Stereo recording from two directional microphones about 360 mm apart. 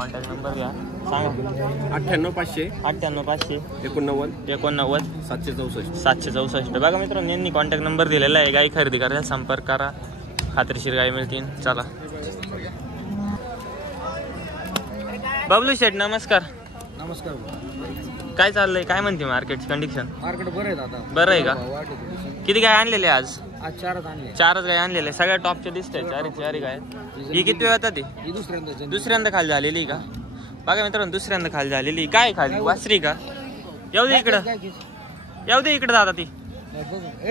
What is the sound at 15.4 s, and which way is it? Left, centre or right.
Speech, centre.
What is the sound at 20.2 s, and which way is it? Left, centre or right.
A man's voice, centre.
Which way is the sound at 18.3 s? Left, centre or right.
Centre.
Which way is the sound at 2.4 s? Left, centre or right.
Right.